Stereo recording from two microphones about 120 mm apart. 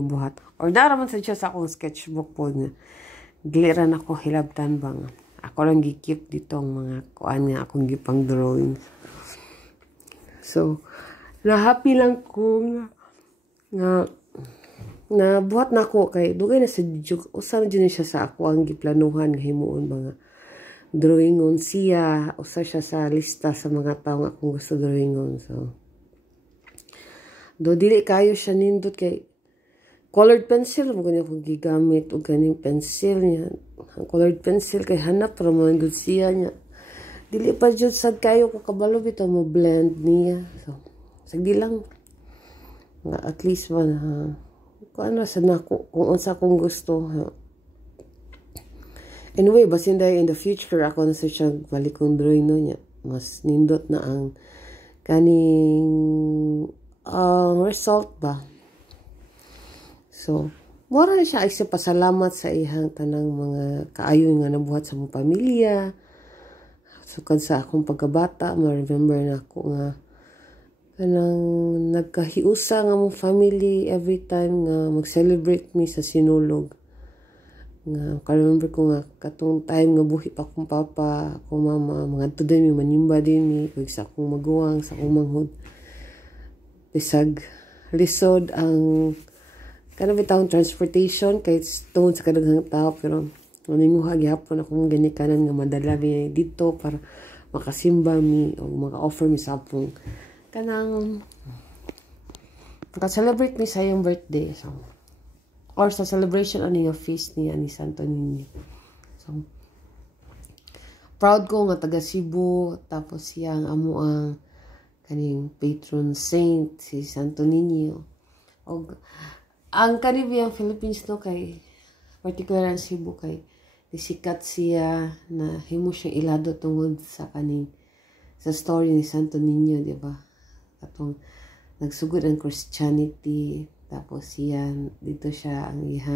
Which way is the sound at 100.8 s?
40° left (ahead or behind).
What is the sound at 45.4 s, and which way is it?
Speech, 20° left (ahead or behind).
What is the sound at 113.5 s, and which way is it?
Speech, 30° left (ahead or behind).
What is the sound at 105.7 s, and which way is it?
Speech, 30° left (ahead or behind).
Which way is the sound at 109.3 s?
30° left (ahead or behind).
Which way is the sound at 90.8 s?
20° left (ahead or behind).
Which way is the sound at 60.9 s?
25° left (ahead or behind).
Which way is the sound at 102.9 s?
25° left (ahead or behind).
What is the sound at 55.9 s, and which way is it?
Music, centre (ahead or behind).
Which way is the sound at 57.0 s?
20° left (ahead or behind).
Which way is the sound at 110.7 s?
30° left (ahead or behind).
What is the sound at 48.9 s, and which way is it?
Speech, 20° left (ahead or behind).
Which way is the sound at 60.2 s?
25° left (ahead or behind).